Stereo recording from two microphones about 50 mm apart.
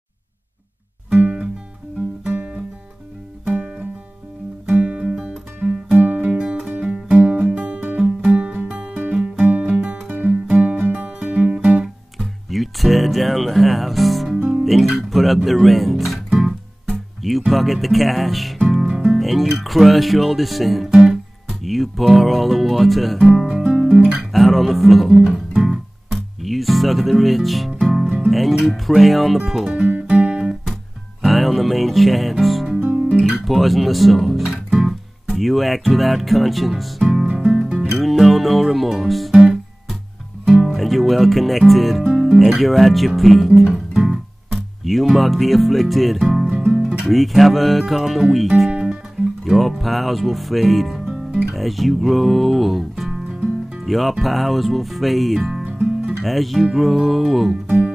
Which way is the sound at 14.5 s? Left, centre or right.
Centre.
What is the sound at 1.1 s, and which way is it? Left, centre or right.
Music, right.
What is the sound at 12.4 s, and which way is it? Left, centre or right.
Music, centre.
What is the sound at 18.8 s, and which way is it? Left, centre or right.
Music, centre.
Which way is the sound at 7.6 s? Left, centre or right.
Right.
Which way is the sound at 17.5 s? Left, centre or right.
Centre.